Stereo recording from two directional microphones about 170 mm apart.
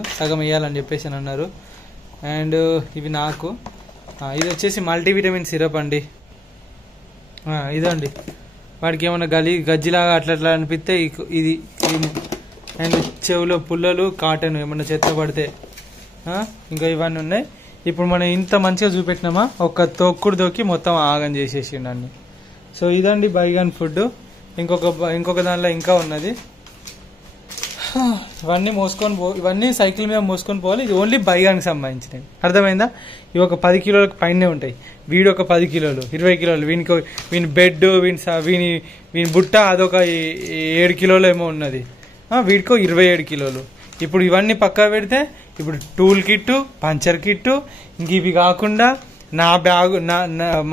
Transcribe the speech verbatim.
సగం వేయాలని చెప్పేసి అని అన్నారు. అండ్ ఇవి నాకు ఇది వచ్చేసి మల్టీవిటమిన్ సిరప్ అండి. ఇదండి వాడికి ఏమన్నా గలి గజ్జిలాగా అట్లా అట్లా అనిపిస్తే ఇది. అండ్ చెవులో పుల్లలు, కాటన్ ఏమన్నా చెత్త పడితే ఇంకా ఇవన్నీ ఉన్నాయి. ఇప్పుడు మనం ఇంత మంచిగా చూపెట్టినామా, ఒక తొక్కుడు తొక్కి మొత్తం ఆగం చేసేసిండండి. సో ఇదండి బైగాన్ ఫుడ్. ఇంకొక ఇంకొక దానిలో ఇంకా ఉన్నది. ఇవన్నీ మోసుకొని పో ఇవన్నీ సైకిల్ మీద మోసుకొని పోవాలి. ఇది ఓన్లీ బైగాన్కి సంబంధించినవి, అర్థమైందా? ఇవి ఒక పది కిలోలకు పైనే ఉంటాయి. వీడి ఒక పది కిలోలు ఇరవై కిలోలు వీనికి వీని బెడ్ వీని వీని వీని బుట్ట అదొక ఏడు కిలోలు ఏమో ఉన్నది. వీడికో ఇరవై ఏడు కిలోలు. ఇప్పుడు ఇవన్నీ పక్కా పెడితే ఇప్పుడు టూల్ కిట్టు, పంచర్ కిట్టు, ఇంక ఇవి కాకుండా నా బ్యాగు నా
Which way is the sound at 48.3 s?
10° right (ahead or behind).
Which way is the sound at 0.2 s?
25° left (ahead or behind).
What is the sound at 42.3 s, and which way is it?
A man's voice, 20° left (ahead or behind).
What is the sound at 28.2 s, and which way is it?
Speech, 35° left (ahead or behind).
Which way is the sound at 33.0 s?
30° left (ahead or behind).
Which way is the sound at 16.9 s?
20° left (ahead or behind).